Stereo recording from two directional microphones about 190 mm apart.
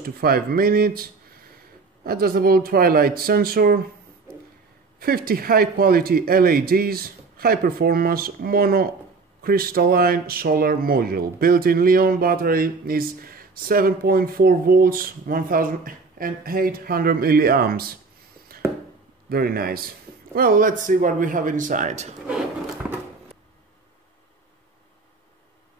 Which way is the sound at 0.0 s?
55° right (ahead or behind).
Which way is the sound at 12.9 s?
50° right (ahead or behind).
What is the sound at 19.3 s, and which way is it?
Speech, 50° right (ahead or behind).